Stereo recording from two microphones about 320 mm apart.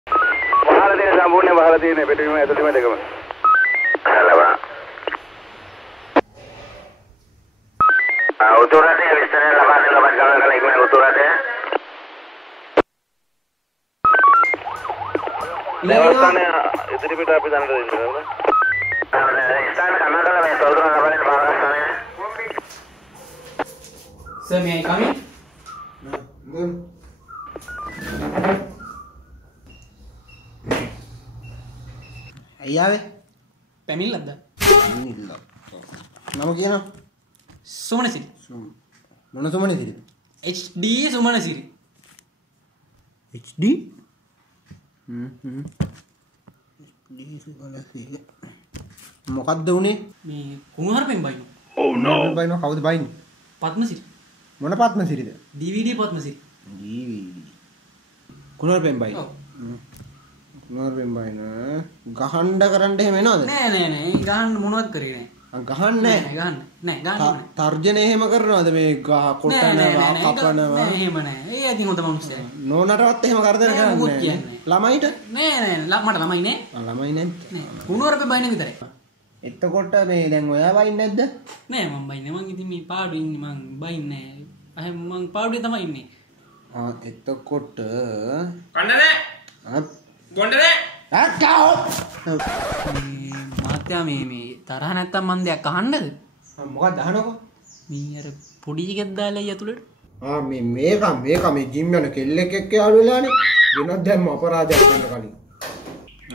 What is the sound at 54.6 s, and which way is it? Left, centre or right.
Speech, centre.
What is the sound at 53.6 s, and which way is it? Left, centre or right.
Speech, right.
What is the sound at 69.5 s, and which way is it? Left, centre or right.
Speech, centre.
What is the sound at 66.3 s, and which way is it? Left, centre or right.
Speech, centre.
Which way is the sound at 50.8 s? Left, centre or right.
Right.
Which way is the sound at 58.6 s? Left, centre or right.
Centre.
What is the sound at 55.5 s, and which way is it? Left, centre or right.
Speech, right.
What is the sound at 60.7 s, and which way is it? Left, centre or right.
Speech, right.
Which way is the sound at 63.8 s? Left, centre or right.
Centre.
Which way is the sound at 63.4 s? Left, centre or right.
Centre.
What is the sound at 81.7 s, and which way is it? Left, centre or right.
Speech, centre.